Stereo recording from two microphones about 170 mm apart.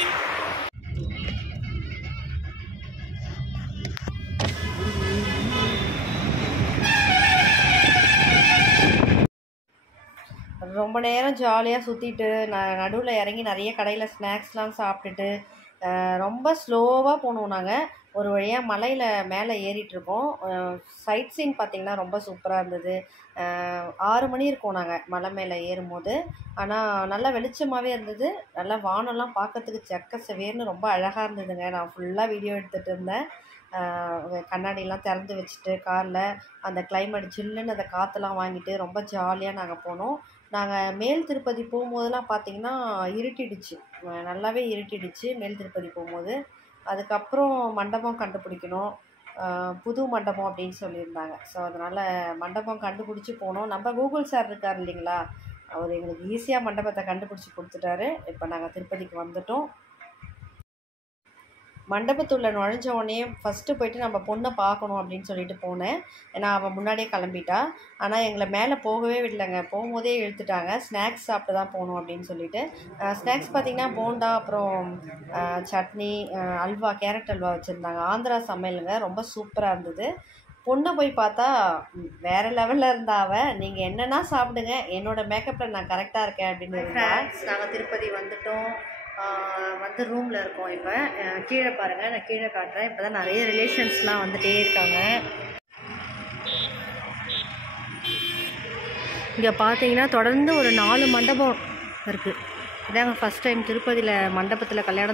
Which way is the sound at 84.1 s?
5° right (ahead or behind).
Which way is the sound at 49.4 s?
Centre (ahead or behind).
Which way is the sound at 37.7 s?
5° right (ahead or behind).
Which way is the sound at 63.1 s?
5° right (ahead or behind).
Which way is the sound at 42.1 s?
5° right (ahead or behind).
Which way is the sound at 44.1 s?
5° right (ahead or behind).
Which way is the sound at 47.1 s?
5° right (ahead or behind).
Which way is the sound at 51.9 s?
5° right (ahead or behind).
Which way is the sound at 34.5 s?
5° right (ahead or behind).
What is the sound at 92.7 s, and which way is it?
A woman's voice, 25° right (ahead or behind).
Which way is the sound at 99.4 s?
10° right (ahead or behind).